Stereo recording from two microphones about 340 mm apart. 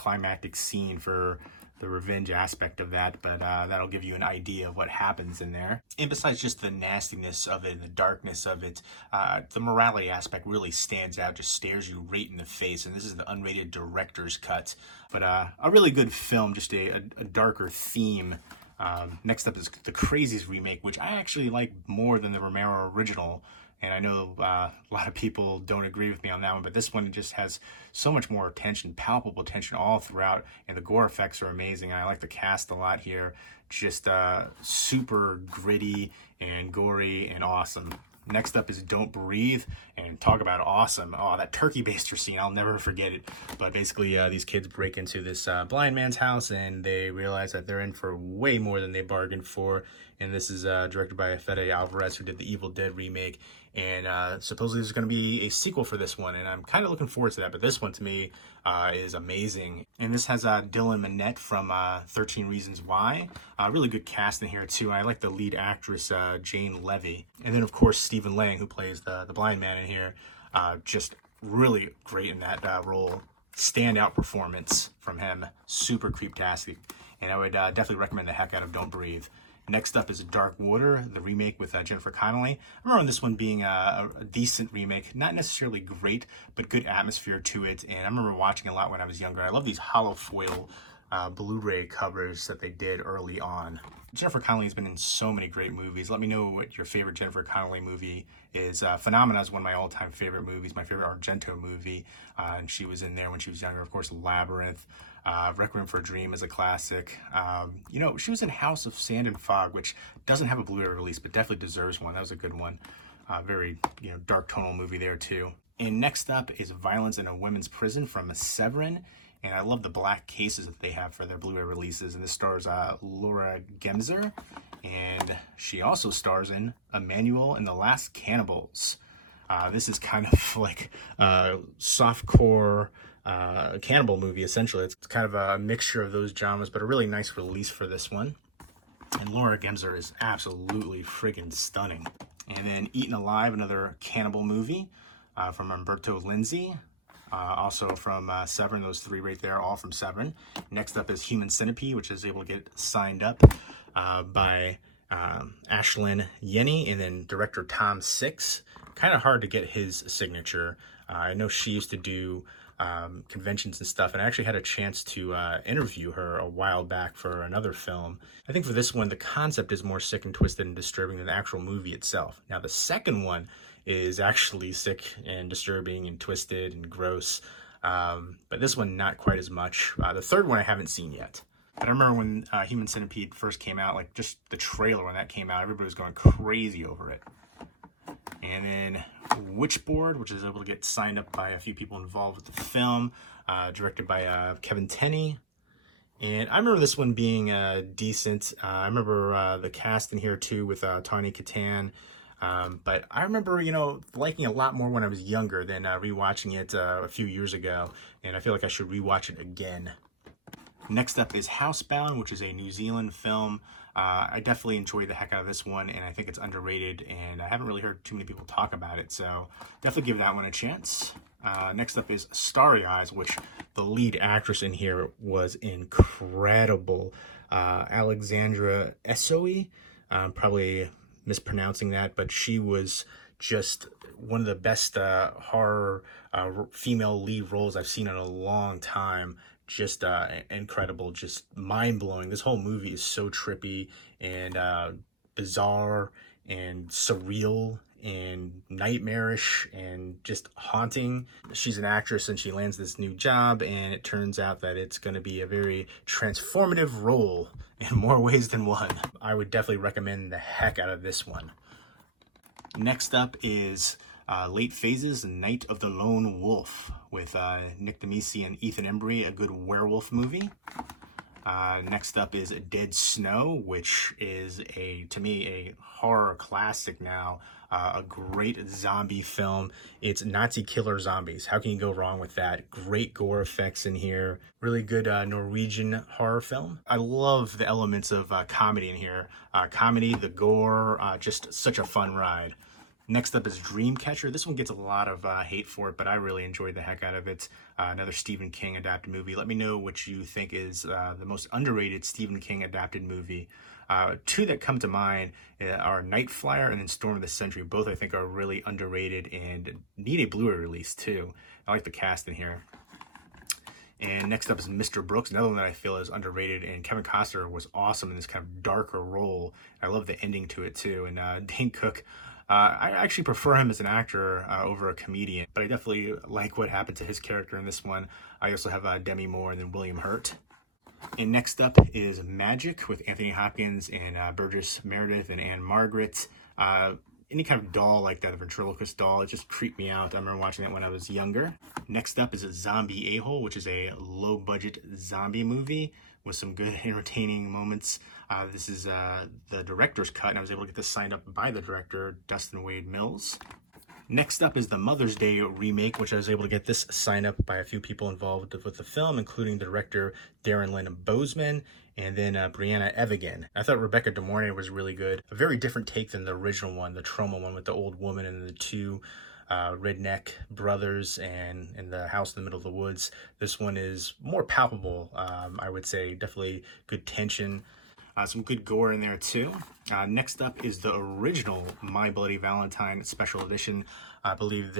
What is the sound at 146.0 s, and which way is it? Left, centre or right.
Speech, right.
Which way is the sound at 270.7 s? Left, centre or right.
Centre.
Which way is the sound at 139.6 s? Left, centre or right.
Centre.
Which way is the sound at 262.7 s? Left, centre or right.
Centre.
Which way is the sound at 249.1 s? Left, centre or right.
Centre.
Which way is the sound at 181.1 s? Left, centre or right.
Centre.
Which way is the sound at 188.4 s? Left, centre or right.
Right.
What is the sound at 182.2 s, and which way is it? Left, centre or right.
Speech, centre.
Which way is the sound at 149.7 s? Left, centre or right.
Centre.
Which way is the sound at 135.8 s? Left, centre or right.
Centre.